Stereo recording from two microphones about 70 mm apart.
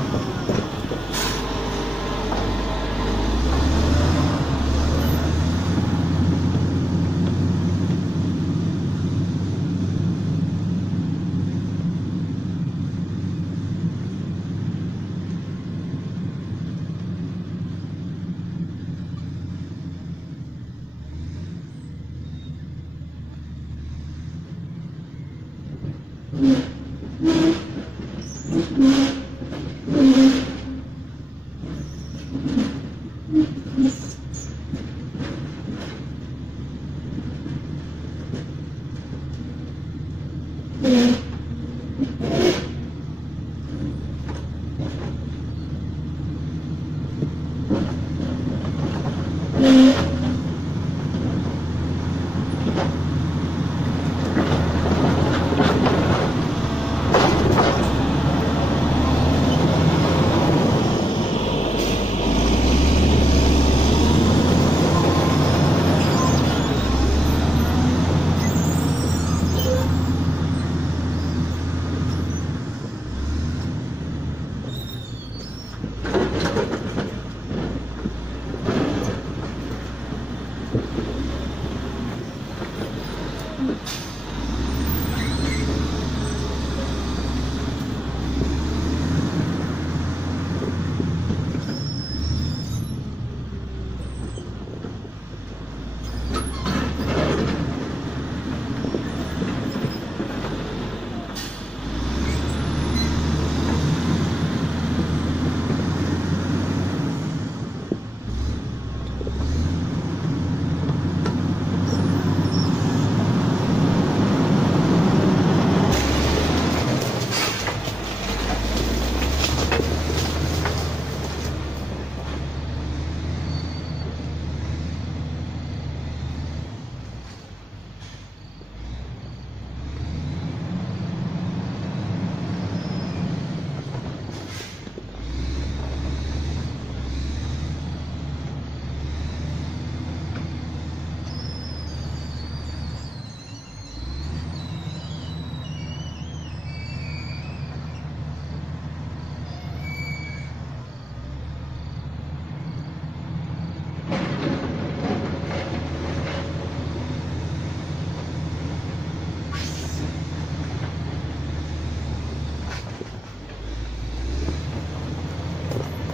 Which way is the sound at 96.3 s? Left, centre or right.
Centre.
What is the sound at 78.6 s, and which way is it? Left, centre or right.
Train, centre.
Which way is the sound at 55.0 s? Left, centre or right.
Centre.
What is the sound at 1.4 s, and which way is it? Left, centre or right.
Vehicle, centre.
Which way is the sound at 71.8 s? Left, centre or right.
Right.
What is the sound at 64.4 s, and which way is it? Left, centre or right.
Vehicle, left.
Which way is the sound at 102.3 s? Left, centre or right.
Centre.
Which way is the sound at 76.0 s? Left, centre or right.
Right.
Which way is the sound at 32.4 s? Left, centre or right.
Right.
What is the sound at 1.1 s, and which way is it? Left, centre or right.
Vehicle, left.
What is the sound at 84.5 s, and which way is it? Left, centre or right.
Vehicle, centre.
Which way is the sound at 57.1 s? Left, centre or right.
Left.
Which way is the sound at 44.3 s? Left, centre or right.
Right.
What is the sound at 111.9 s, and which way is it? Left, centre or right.
Vehicle, centre.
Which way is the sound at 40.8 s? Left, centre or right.
Right.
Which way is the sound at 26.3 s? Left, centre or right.
Right.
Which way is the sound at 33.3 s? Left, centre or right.
Right.